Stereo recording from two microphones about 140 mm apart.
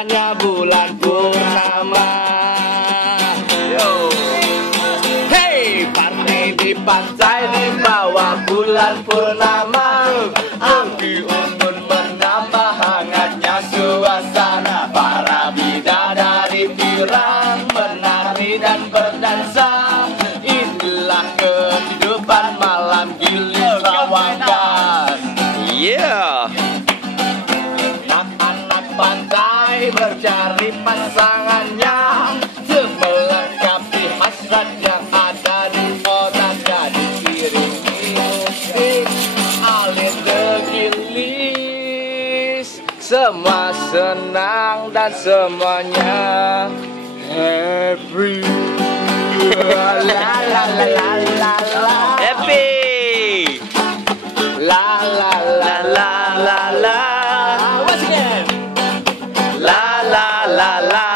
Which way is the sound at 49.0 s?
35° left (ahead or behind).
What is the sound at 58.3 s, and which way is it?
Music, 55° left (ahead or behind).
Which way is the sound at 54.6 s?
35° left (ahead or behind).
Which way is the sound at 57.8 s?
40° left (ahead or behind).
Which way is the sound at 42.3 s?
20° left (ahead or behind).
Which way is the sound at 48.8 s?
50° left (ahead or behind).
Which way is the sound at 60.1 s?
10° right (ahead or behind).